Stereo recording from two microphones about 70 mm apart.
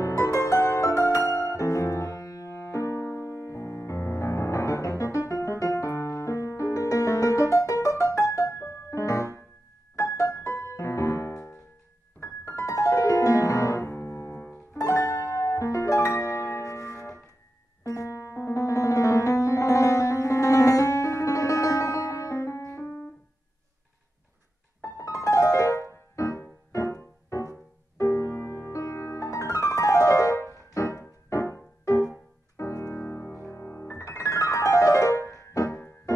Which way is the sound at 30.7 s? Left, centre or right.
Left.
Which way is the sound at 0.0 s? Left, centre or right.
Left.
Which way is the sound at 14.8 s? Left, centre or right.
Left.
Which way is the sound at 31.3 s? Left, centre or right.
Left.